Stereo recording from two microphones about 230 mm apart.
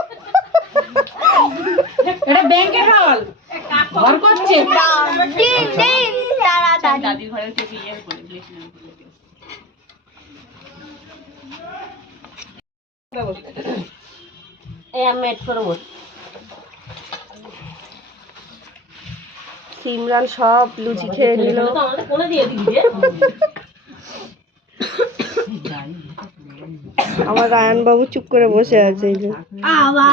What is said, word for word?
এটা ব্যাংকের হল ঘর করছে তিন দিন তাড়াতাড়ি দাদির ঘরে থেকে ইয়ে করে ব্লেসিং করে এই আমি এড করব সিমরান সব লুচি খেয়ে নিল তো আমাদের কোণে দিয়ে দিবি রে আমার রায়ন বাবু চুপ করে বসে আছে এই যে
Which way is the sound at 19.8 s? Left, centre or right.
Centre.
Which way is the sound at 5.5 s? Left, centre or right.
Centre.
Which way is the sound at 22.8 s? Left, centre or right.
Centre.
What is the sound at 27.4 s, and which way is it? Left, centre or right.
Speech, centre.